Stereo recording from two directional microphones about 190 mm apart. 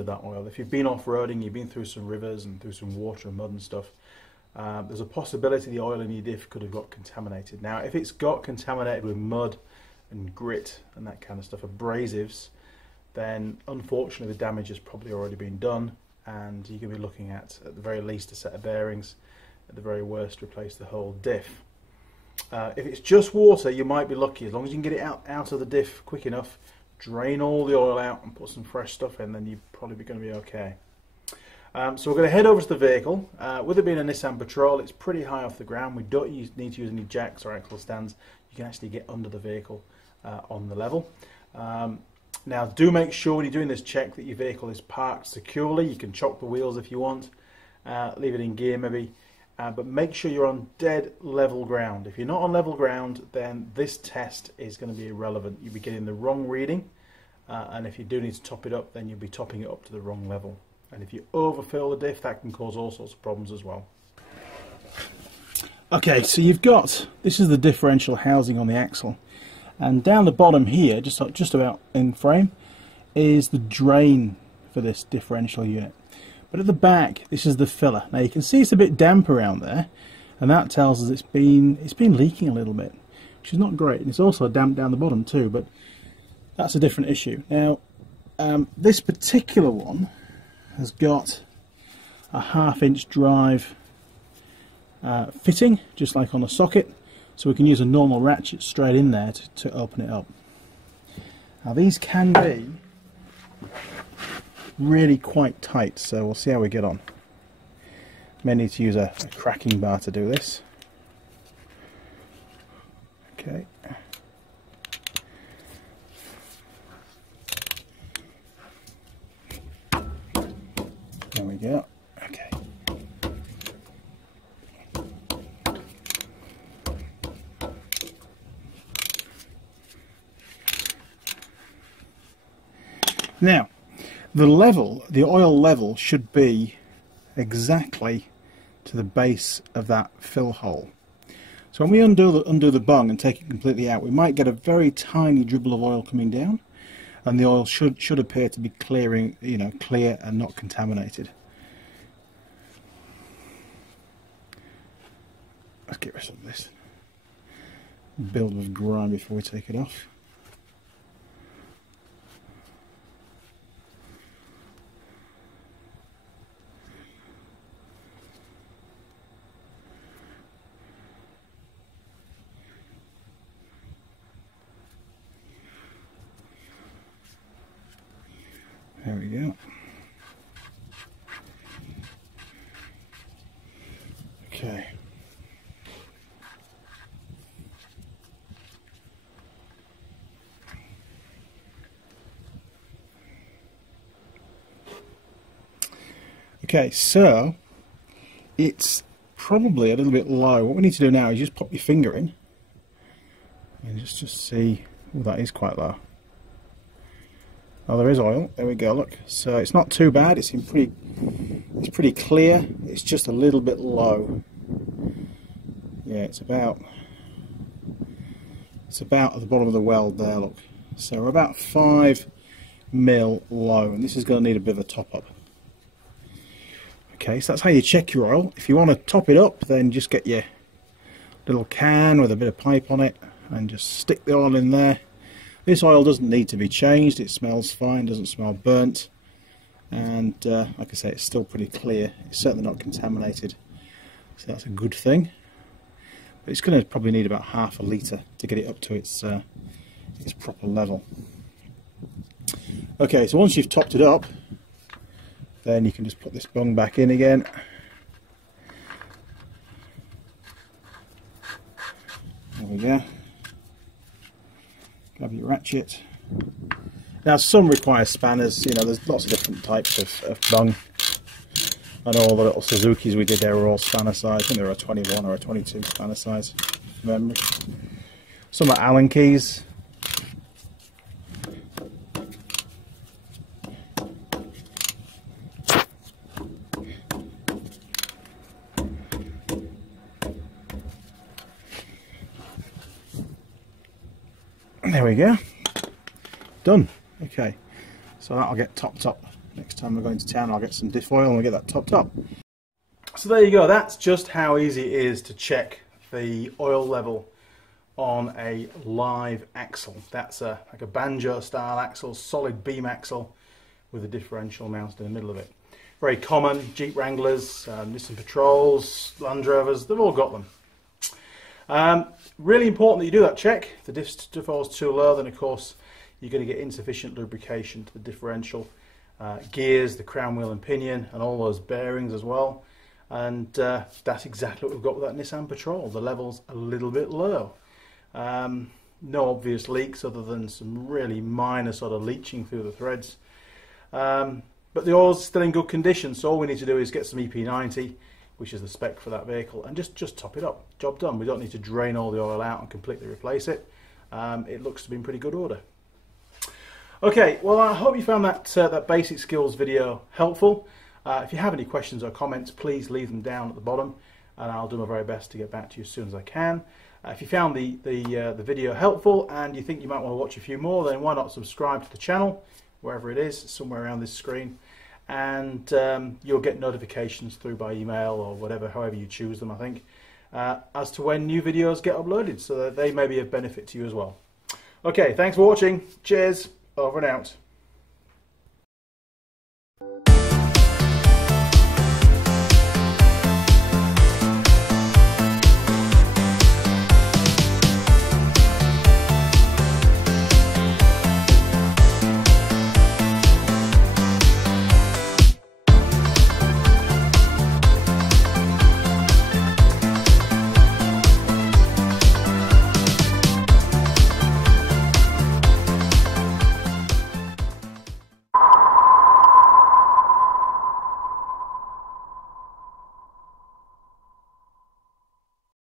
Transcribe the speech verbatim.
that oil. If you've been off-roading, you've been through some rivers and through some water and mud and stuff, uh, there's a possibility the oil in your diff could have got contaminated. Now, if it's got contaminated with mud and grit and that kind of stuff, abrasives, then unfortunately the damage has probably already been done, and you can be looking at, at the very least, a set of bearings, at the very worst, replace the whole diff. Uh, if it's just water, you might be lucky. As long as you can get it out, out of the diff quick enough, drain all the oil out and put some fresh stuff in, then you're probably going to be okay. Um, so we're going to head over to the vehicle. Uh, with it being a Nissan Patrol, it's pretty high off the ground. We don't use, need to use any jacks or ankle stands. You can actually get under the vehicle uh, on the level. Um, now do make sure when you're doing this check that your vehicle is parked securely. You can chock the wheels if you want, uh, leave it in gear maybe, uh, but make sure you're on dead level ground. If you're not on level ground, then this test is going to be irrelevant. You'll be getting the wrong reading, uh, and if you do need to top it up, then you'll be topping it up to the wrong level. And if you overfill the diff, that can cause all sorts of problems as well. Okay, so you've got, this is the differential housing on the axle, and down the bottom here, just just about in frame, is the drain for this differential unit. But at the back, this is the filler. Now you can see it's a bit damp around there, and that tells us it's been it's been leaking a little bit, which is not great. And it's also damp down the bottom too, but that's a different issue. Now, um, this particular one has got a half inch drive uh, fitting, just like on a socket, so we can use a normal ratchet straight in there to, to open it up. Now these can be really quite tight, so we'll see how we get on. May need to use a, a cracking bar to do this. Okay. There we go. Okay. Now, the level, the oil level should be exactly to the base of that fill hole. So when we undo the, undo the bung and take it completely out, we might get a very tiny dribble of oil coming down, and the oil should should appear to be clearing, you know, clear and not contaminated. Let's get rid of this build with grime before we take it off. There we go. Okay. Okay, so it's probably a little bit low. What we need to do now is just pop your finger in and just, just see. Oh, that is quite low. Oh, there is oil. There we go. Look, so it's not too bad. It's in pretty, it's pretty clear. It's just a little bit low. Yeah, it's about, it's about at the bottom of the weld there. Look, so we're about five mil low, and this is going to need a bit of a top up. Okay, so that's how you check your oil. If you want to top it up, then just get your little can with a bit of pipe on it and just stick the oil in there. This oil doesn't need to be changed, it smells fine, doesn't smell burnt, and uh, like I say, it's still pretty clear. It's certainly not contaminated, so that's a good thing. But it's going to probably need about half a litre to get it up to its, uh, its proper level. Okay, so once you've topped it up, then you can just put this bung back in again. There we go. Grab your ratchet. Now some require spanners, you know, there's lots of different types of, of bung. I know all the little Suzukis we did there were all spanner size. I think they were a twenty-one or a twenty-two spanner size from memory. Some are Allen keys. There we go. Done. Okay. So that'll get topped up. Next time we're going to town, I'll get some diff oil and we'll get that topped up. So there you go. That's just how easy it is to check the oil level on a live axle. That's a, like a banjo style axle, solid beam axle with a differential mounted in the middle of it. Very common. Jeep Wranglers, um, Nissan Patrols, Land Rovers, they've all got them. Um, really important that you do that check. If the diff oil is too low, then of course you're going to get insufficient lubrication to the differential uh, gears, the crown wheel and pinion, and all those bearings as well. And uh, that's exactly what we've got with that Nissan Patrol. The level's a little bit low. Um, no obvious leaks other than some really minor sort of leaching through the threads. Um, but the oil's still in good condition, so all we need to do is get some E P ninety, which is the spec for that vehicle, and just, just top it up. Job done. We don't need to drain all the oil out and completely replace it. Um, it looks to be in pretty good order. Okay, well I hope you found that, uh, that basic skills video helpful. Uh, if you have any questions or comments, please leave them down at the bottom and I'll do my very best to get back to you as soon as I can. Uh, if you found the, the, uh, the video helpful and you think you might want to watch a few more, then why not subscribe to the channel, wherever it is, somewhere around this screen. And um, you'll get notifications through by email or whatever, however you choose them, I think, uh, as to when new videos get uploaded, so that they may be of benefit to you as well. Okay, thanks for watching. Cheers, over and out.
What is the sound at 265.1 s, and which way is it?
Speech, 40° right (ahead or behind).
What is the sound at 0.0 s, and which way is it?
Speech, 5° left (ahead or behind).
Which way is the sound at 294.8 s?
50° right (ahead or behind).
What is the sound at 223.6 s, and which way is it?
Speech, 45° right (ahead or behind).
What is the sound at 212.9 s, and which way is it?
Speech, 50° right (ahead or behind).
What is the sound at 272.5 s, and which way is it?
Speech, 45° right (ahead or behind).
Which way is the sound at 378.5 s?
5° left (ahead or behind).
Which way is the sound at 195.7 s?
40° right (ahead or behind).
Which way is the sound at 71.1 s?
30° right (ahead or behind).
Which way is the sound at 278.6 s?
45° right (ahead or behind).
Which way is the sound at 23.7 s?
Centre (ahead or behind).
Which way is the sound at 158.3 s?
45° right (ahead or behind).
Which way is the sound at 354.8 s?
Centre (ahead or behind).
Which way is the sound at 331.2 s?
Centre (ahead or behind).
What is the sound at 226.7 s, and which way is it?
Speech, 45° right (ahead or behind).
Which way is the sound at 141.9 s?
45° right (ahead or behind).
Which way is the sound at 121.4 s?
50° right (ahead or behind).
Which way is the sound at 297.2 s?
45° right (ahead or behind).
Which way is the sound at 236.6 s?
50° right (ahead or behind).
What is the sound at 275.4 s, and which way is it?
Speech, 45° right (ahead or behind).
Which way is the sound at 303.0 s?
5° left (ahead or behind).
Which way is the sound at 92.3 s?
30° right (ahead or behind).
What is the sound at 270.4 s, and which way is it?
Mechanisms, centre (ahead or behind).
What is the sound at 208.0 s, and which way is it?
Speech, 45° right (ahead or behind).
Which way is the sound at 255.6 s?
45° right (ahead or behind).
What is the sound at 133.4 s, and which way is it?
Speech, 45° right (ahead or behind).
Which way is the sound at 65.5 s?
30° right (ahead or behind).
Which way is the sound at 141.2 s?
45° right (ahead or behind).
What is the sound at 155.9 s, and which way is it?
A man's voice, 45° right (ahead or behind).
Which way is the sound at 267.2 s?
45° right (ahead or behind).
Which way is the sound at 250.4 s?
45° right (ahead or behind).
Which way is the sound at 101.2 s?
25° right (ahead or behind).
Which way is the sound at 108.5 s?
45° right (ahead or behind).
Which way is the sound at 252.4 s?
40° right (ahead or behind).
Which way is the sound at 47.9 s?
5° left (ahead or behind).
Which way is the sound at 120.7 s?
10° left (ahead or behind).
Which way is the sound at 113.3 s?
45° right (ahead or behind).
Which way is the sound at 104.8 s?
45° right (ahead or behind).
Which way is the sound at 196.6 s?
45° right (ahead or behind).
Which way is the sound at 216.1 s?
50° right (ahead or behind).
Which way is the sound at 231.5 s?
45° right (ahead or behind).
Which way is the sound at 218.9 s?
45° right (ahead or behind).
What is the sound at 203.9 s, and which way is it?
Speech, 45° right (ahead or behind).